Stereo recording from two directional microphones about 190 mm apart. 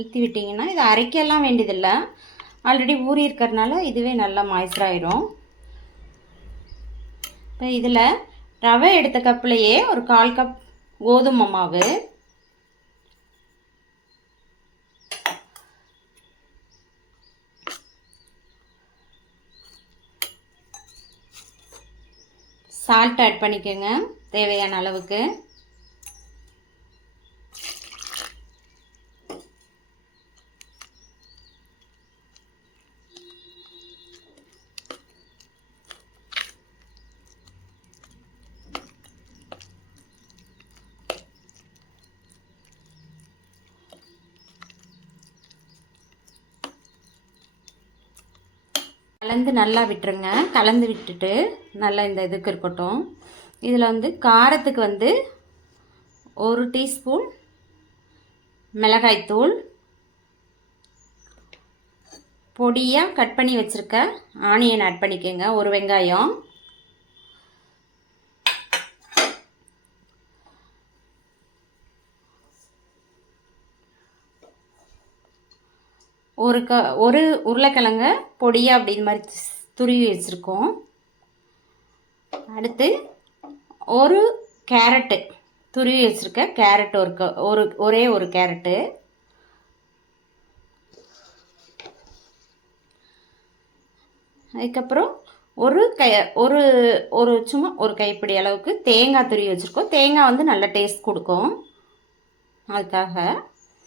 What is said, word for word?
ஊற்றி விட்டிங்கன்னா இது அரைக்கலாம் வேண்டியதில்லை, ஆல்ரெடி ஊறி இருக்கிறதுனால இதுவே நல்லா மாய்ஸ்சராயிடும். இப்போ இதில் ரவை எடுத்த கப்லேயே ஒரு கால் கப் கோதுமை மாவு, சால்ட் ஆட் பண்ணிக்கோங்க தேவையான அளவுக்கு. கலந்து நல்லா விட்டுருங்க. கலந்து விட்டுட்டு நல்லா இந்த இதுக்கு இருக்கட்டும். இதில் வந்து காரத்துக்கு வந்து ஒரு டீஸ்பூன் மிளகாய்த்தூள், பொடியாக கட் பண்ணி வச்சுருக்க ஆனியன் ஆட் பண்ணிக்கோங்க, ஒரு வெங்காயம், ஒரு க ஒரு உருளைக்கிழங்க பொடியாக அப்படி இது மாதிரி துருவி வச்சுருக்கோம். அடுத்து ஒரு கேரட்டு துருவி வச்சுருக்க கேரட் ஒரு க ஒரு ஒரே ஒரு கேரட்டு, அதுக்கப்புறம் ஒரு கை ஒரு ஒரு சும்மா ஒரு கைப்பிடி அளவுக்கு தேங்காய் துருவி வச்சுருக்கோம். தேங்காய் வந்து நல்ல டேஸ்ட் கொடுக்கும், அதுக்காக.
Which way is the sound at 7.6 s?
25° right (ahead or behind).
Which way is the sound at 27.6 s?
5° left (ahead or behind).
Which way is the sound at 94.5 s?
20° right (ahead or behind).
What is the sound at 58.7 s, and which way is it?
A woman's voice, 20° right (ahead or behind).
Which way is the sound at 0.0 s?
20° right (ahead or behind).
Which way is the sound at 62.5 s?
20° right (ahead or behind).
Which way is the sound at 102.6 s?
20° right (ahead or behind).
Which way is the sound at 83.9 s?
20° right (ahead or behind).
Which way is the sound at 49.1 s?
20° right (ahead or behind).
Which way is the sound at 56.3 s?
20° right (ahead or behind).